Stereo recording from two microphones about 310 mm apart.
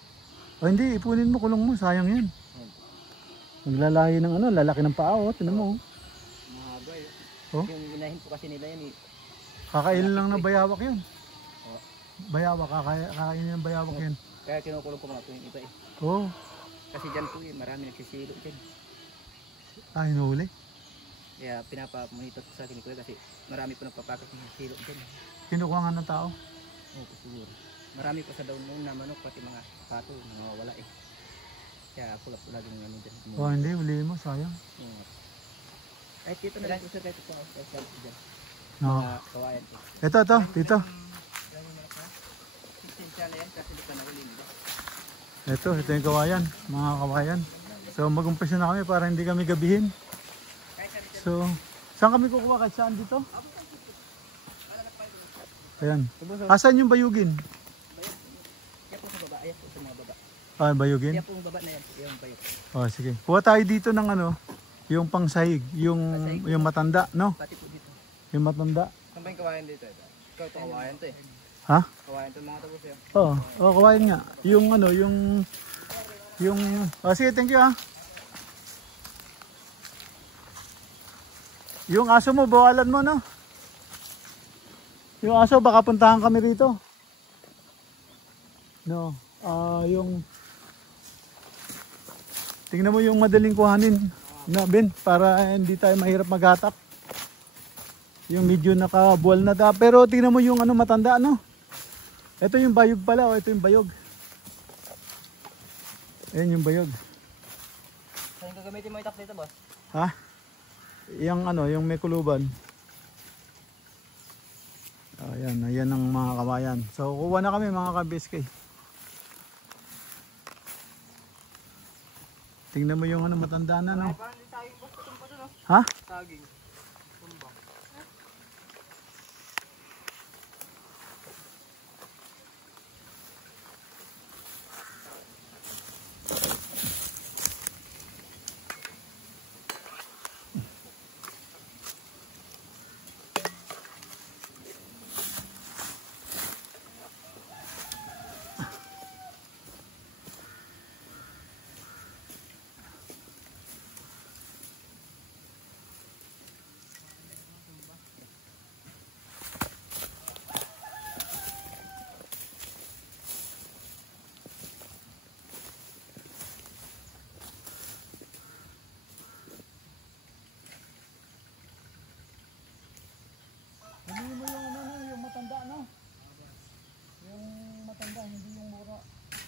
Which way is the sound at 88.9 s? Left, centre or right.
Centre.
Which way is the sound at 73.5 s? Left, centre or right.
Left.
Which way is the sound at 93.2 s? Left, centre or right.
Centre.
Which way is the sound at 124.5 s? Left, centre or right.
Centre.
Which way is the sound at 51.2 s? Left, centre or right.
Centre.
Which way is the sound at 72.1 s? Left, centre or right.
Right.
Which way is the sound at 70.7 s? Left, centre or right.
Right.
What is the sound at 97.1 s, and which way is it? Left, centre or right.
Walk, centre.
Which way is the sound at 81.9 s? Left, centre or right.
Centre.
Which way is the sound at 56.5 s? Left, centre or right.
Centre.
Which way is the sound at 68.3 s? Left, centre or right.
Centre.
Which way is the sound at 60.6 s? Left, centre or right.
Centre.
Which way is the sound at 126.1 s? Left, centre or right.
Centre.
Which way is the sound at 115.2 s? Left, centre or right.
Centre.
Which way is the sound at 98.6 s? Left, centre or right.
Centre.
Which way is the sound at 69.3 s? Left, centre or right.
Right.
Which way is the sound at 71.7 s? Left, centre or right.
Centre.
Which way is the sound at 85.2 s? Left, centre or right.
Centre.